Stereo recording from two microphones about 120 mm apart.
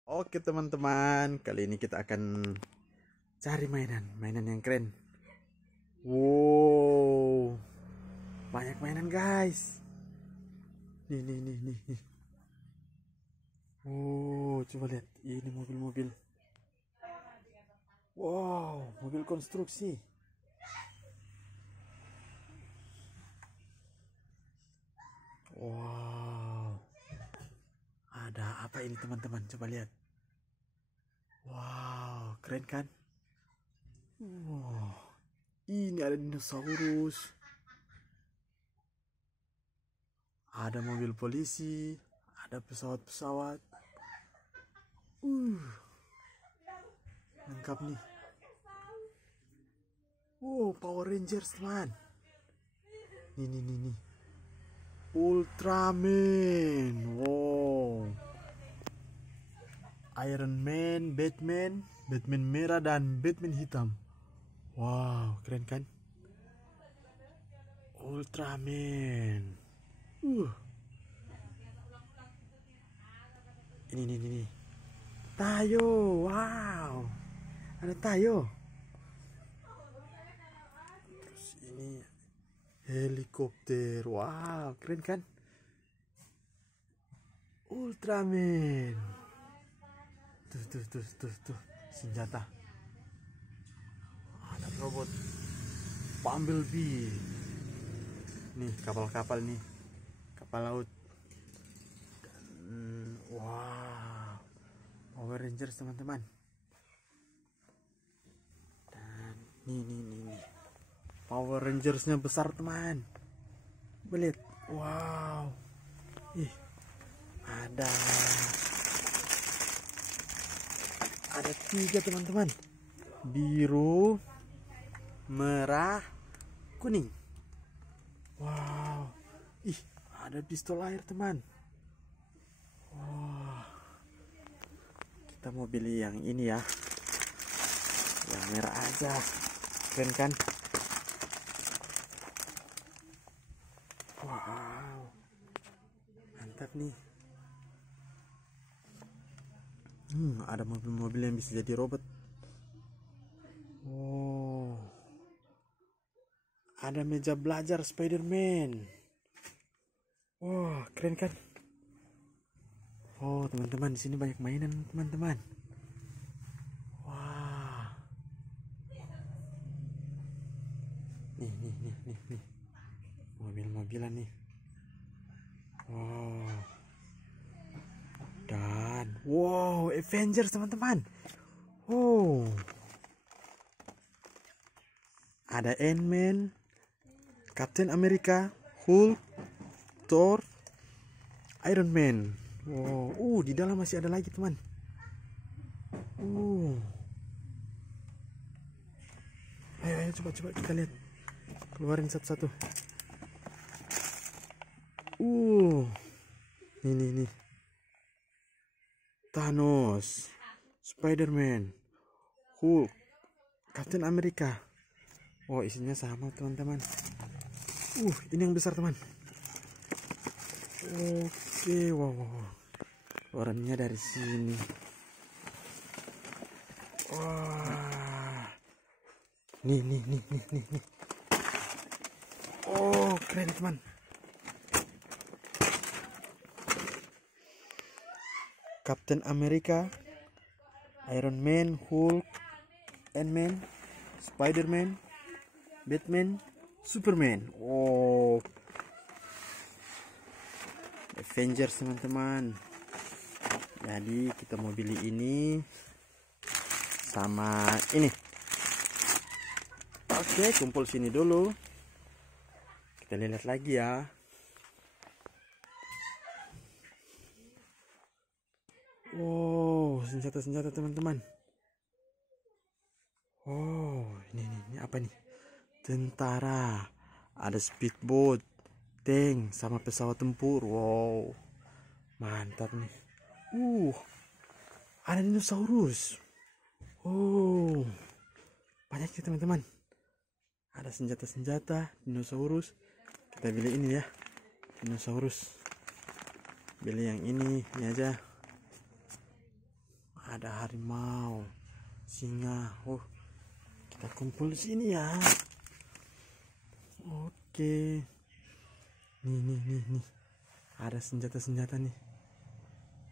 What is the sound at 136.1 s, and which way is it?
Crushing, 15° left (ahead or behind).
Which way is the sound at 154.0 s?
45° left (ahead or behind).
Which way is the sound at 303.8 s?
5° right (ahead or behind).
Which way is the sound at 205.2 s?
10° left (ahead or behind).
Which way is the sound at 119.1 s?
20° left (ahead or behind).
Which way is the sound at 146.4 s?
15° left (ahead or behind).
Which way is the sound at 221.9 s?
5° left (ahead or behind).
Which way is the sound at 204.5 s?
45° left (ahead or behind).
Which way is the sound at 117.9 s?
30° left (ahead or behind).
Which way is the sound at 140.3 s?
5° left (ahead or behind).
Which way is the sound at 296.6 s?
5° right (ahead or behind).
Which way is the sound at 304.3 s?
15° right (ahead or behind).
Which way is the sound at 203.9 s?
Centre (ahead or behind).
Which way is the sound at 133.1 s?
5° left (ahead or behind).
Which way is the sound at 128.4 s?
Centre (ahead or behind).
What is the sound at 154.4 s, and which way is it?
Mantra, 30° left (ahead or behind).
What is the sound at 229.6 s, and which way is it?
Speech, 25° right (ahead or behind).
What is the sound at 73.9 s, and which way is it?
Speech, 10° right (ahead or behind).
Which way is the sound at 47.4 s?
Centre (ahead or behind).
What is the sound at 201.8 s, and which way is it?
Speech, centre (ahead or behind).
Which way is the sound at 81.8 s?
5° left (ahead or behind).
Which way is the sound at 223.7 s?
30° right (ahead or behind).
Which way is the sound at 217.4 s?
50° left (ahead or behind).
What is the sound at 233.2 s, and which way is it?
Speech, 20° right (ahead or behind).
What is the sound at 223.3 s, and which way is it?
Speech, 15° right (ahead or behind).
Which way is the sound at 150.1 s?
25° left (ahead or behind).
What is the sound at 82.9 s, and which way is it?
Speech, centre (ahead or behind).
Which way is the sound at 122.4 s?
5° left (ahead or behind).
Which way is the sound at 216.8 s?
35° left (ahead or behind).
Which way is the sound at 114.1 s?
5° left (ahead or behind).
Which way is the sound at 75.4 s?
15° left (ahead or behind).